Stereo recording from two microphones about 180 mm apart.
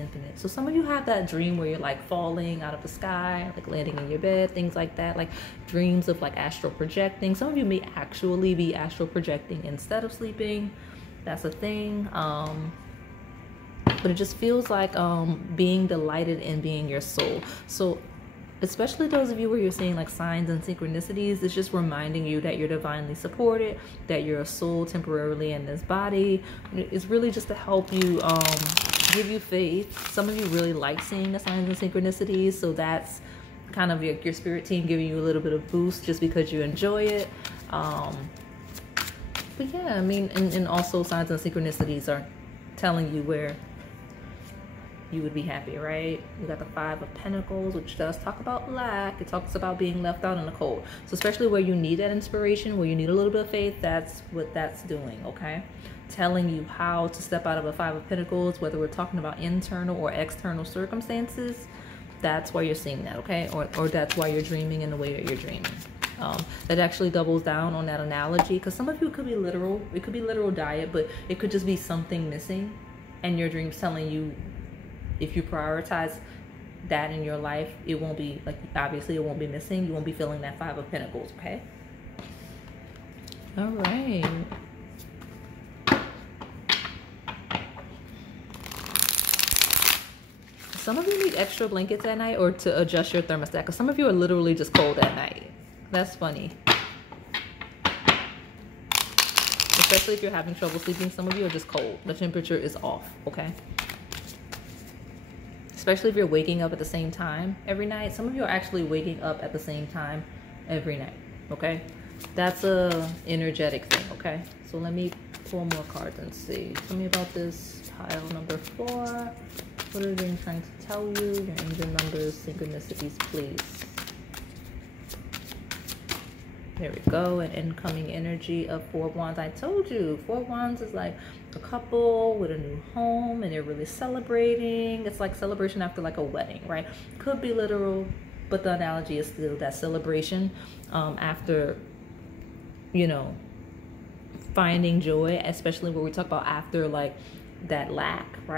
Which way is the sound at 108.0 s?
5° left (ahead or behind).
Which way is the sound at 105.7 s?
20° left (ahead or behind).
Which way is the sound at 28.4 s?
Centre (ahead or behind).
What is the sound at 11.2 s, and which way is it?
Speech, 10° right (ahead or behind).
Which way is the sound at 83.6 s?
20° left (ahead or behind).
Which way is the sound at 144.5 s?
40° left (ahead or behind).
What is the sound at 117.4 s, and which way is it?
Speech, 20° right (ahead or behind).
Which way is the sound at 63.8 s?
15° left (ahead or behind).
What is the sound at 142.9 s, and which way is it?
Speech, 50° left (ahead or behind).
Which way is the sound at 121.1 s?
10° left (ahead or behind).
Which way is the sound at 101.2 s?
30° left (ahead or behind).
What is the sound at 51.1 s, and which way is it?
A woman's voice, 10° left (ahead or behind).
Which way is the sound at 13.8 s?
20° left (ahead or behind).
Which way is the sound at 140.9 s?
40° left (ahead or behind).